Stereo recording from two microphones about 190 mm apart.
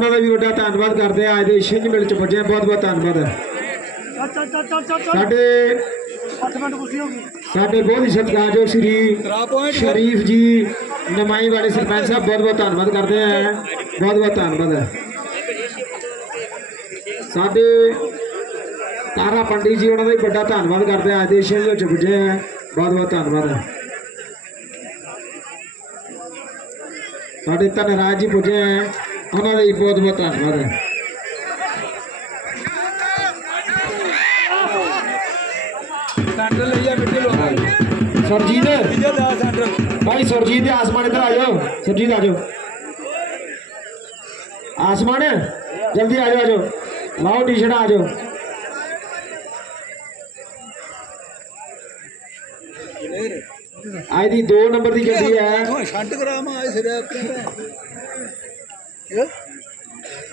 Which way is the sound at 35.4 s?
70° left (ahead or behind).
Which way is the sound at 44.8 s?
65° left (ahead or behind).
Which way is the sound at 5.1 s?
65° left (ahead or behind).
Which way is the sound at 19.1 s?
65° left (ahead or behind).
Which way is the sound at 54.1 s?
65° left (ahead or behind).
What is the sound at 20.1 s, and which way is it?
A man's voice, 65° left (ahead or behind).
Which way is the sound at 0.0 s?
65° left (ahead or behind).